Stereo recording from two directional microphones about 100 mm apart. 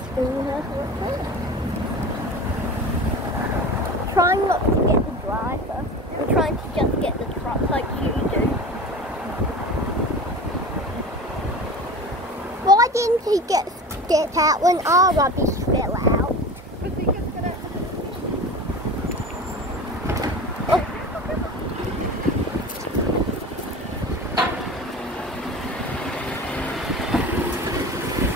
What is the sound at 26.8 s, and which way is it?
Vehicle, 5° right (ahead or behind).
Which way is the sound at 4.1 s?
30° right (ahead or behind).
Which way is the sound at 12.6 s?
35° right (ahead or behind).